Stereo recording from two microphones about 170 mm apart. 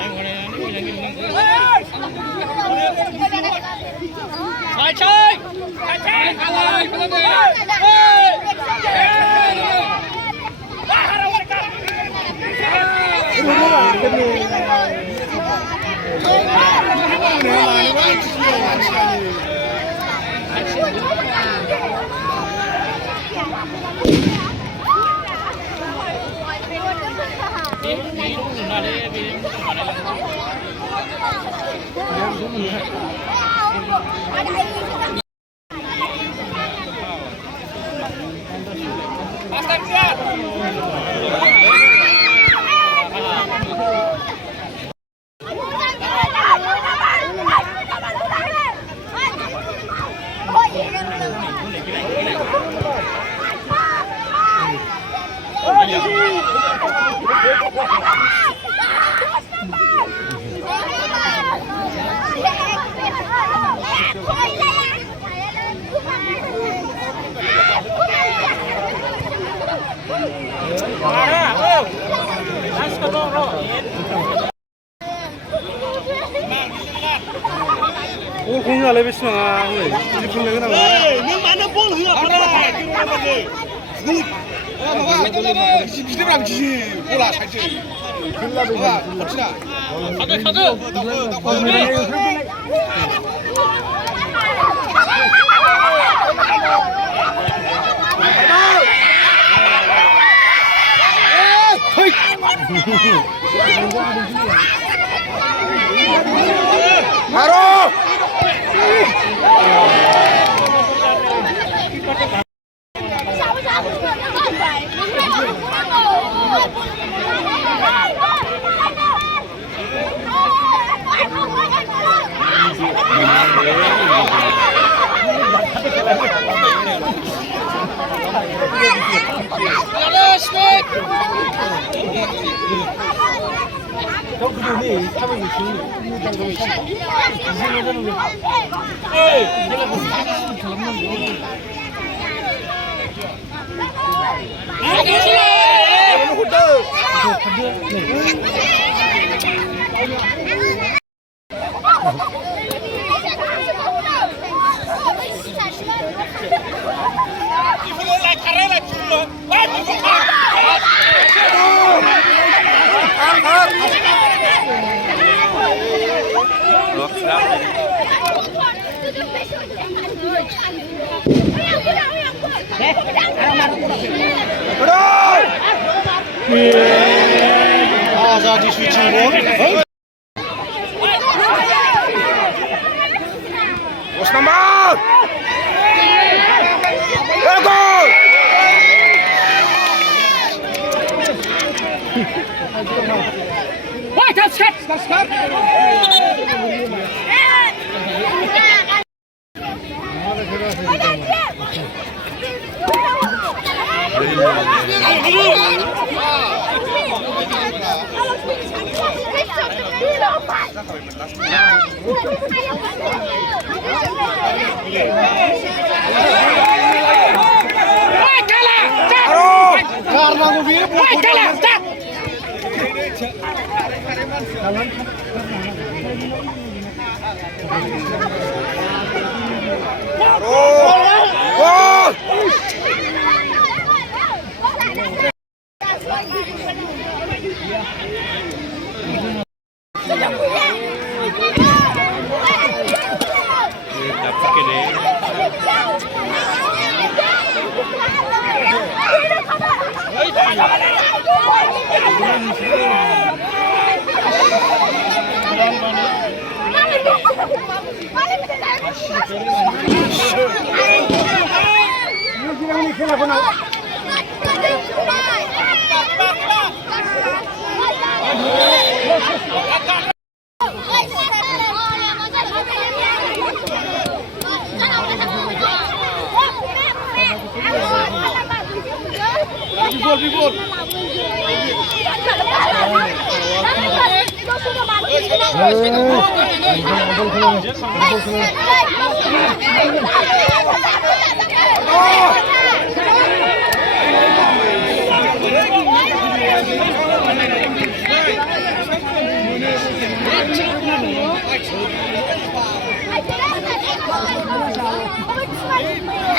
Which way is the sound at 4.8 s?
90° right.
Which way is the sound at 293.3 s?
75° right (ahead or behind).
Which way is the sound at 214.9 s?
50° right (ahead or behind).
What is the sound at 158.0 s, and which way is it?
Hubbub, 60° right (ahead or behind).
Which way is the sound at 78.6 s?
10° right (ahead or behind).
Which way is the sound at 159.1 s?
55° right (ahead or behind).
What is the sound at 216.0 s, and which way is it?
Run, 60° right (ahead or behind).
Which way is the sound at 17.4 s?
60° right (ahead or behind).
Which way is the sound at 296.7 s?
75° right (ahead or behind).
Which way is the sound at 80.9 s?
40° right (ahead or behind).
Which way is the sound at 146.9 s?
15° left (ahead or behind).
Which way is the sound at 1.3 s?
90° right.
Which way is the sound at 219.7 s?
45° right (ahead or behind).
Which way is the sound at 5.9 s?
75° right (ahead or behind).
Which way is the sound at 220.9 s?
50° right (ahead or behind).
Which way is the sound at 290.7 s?
25° left (ahead or behind).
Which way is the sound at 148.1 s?
45° left (ahead or behind).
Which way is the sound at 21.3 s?
90° right.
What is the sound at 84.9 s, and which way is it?
Speech, 70° right (ahead or behind).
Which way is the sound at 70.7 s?
20° right (ahead or behind).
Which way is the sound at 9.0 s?
90° right.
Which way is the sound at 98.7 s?
45° left (ahead or behind).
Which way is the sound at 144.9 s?
60° right (ahead or behind).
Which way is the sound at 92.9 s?
35° left (ahead or behind).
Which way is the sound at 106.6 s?
55° right (ahead or behind).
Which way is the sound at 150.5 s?
55° left (ahead or behind).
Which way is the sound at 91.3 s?
50° right (ahead or behind).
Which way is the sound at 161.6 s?
30° left (ahead or behind).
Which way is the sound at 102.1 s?
40° left (ahead or behind).